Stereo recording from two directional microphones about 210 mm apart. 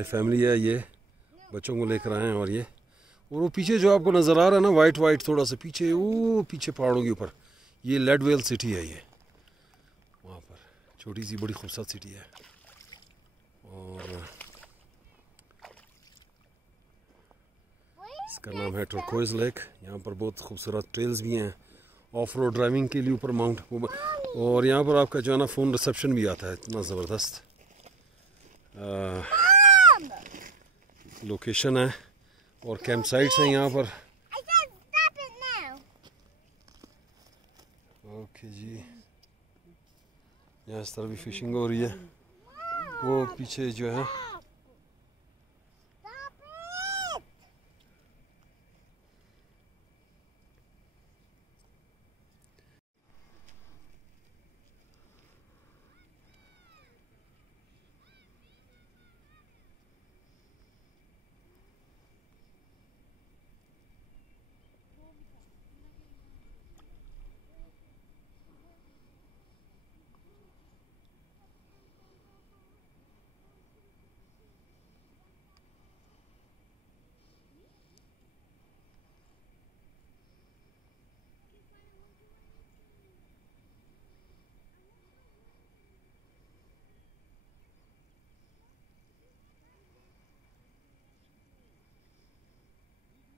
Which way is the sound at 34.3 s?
45° right (ahead or behind).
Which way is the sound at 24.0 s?
20° right (ahead or behind).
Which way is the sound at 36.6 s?
15° right (ahead or behind).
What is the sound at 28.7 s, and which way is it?
A man's voice, 5° left (ahead or behind).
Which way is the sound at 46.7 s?
15° right (ahead or behind).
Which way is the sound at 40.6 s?
Centre (ahead or behind).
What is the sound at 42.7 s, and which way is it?
Cat, 15° left (ahead or behind).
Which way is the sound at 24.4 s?
5° right (ahead or behind).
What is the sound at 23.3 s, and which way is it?
Speech, 10° right (ahead or behind).